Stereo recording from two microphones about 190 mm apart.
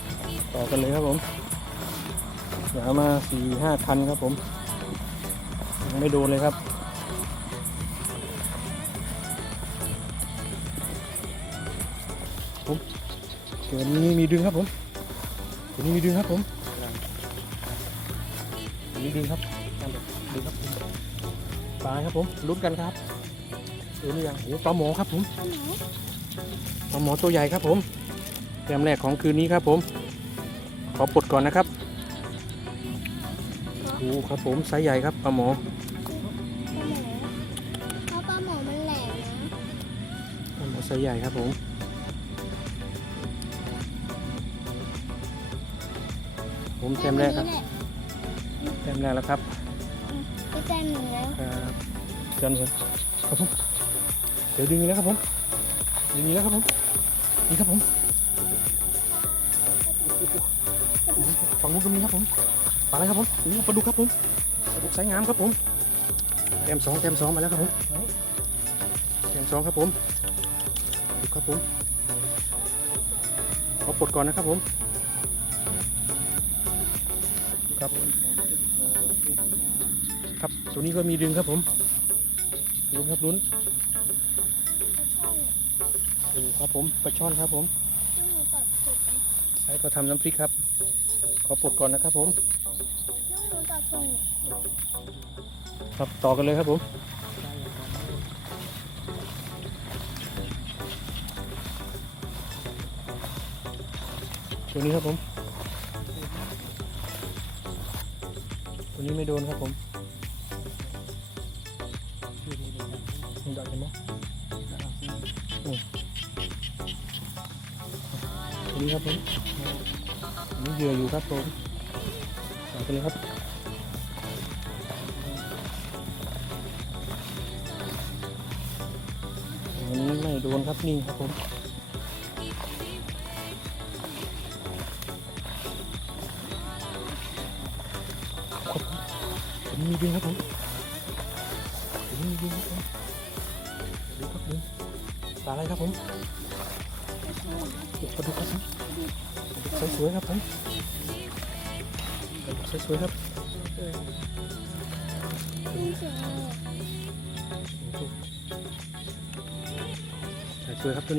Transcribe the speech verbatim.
ต่อกันเลยครับผมหามาสี่ห้าคันครับผมยังไม่โดนเลยครับผมตัวนี้มีดึงครับผมตัวนี้มีดึงครับผมตัวนี้ดึงครับดึงครับปลาครับผมลุ้นกันครับเห็นหรือยังโอ้ปลาหมอครับผมปลาหมอตัวใหญ่ครับผมแต้มแรกของคืนนี้ครับผมขอปลดก่อนนะครับโอ้ครับผมไซส์ใหญ่ครับปลาหมอเพราะปลาหมอมันแหลมนะปลาหมอไซส์ใหญ่ครับผมผมแต้มแรกครับแต้มแรกแล้วครับแต้มหนึ่งแล้วครับเชิญเลยครับผมเดี๋ยวดึงนี้แล้วครับผมดึงนี้แล้วครับผมนี่ครับผมฝั่งนู้นก็มีครับผมปลาอะไรครับผมโอ้ปลาดุกครับผมปลาดุกสายงามครับผมแต้มสองแต้มสองมาแล้วครับผมแต้มสองครับผมดูครับผมขอปลดก่อนนะครับผมครับครับตัวนี้ก็มีดึงครับผมลุ้นครับลุ้นดูครับผมปลาช่อนครับผมใช้ก็ทำน้ำพริกครับขอปลดก่อนนะครับผมครับต่อกันเลยครับผมตัวนี้ครับผมตัวนี้ไม่โดนครับผมมันดักใช่ไหมตัวนี้ครับผมนี่เหยื่ออยู่ครับผมต่อไปเลยครับอันนี้ไม่โดนครับนิ่งครับผมอันนี้มีดึงครับผมอันนี้มีดึงครับผมดูครับดึงปลาอะไรครับผมปลาดุกครับผมสวยๆครับผมสวยๆครับสวยครับตัวนี้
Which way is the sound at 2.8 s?
20° left (ahead or behind).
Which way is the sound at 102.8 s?
Centre (ahead or behind).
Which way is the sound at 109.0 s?
Centre (ahead or behind).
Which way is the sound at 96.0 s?
Centre (ahead or behind).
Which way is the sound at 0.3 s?
Centre (ahead or behind).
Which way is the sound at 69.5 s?
Centre (ahead or behind).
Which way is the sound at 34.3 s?
Centre (ahead or behind).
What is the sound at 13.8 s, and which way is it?
Speech, 5° right (ahead or behind).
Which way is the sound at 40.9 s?
10° right (ahead or behind).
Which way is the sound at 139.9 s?
5° left (ahead or behind).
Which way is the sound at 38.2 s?
45° left (ahead or behind).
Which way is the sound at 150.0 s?
5° left (ahead or behind).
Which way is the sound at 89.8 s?
5° right (ahead or behind).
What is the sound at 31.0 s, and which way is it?
Speech, centre (ahead or behind).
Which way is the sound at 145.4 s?
Centre (ahead or behind).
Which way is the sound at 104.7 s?
5° left (ahead or behind).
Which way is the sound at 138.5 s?
Centre (ahead or behind).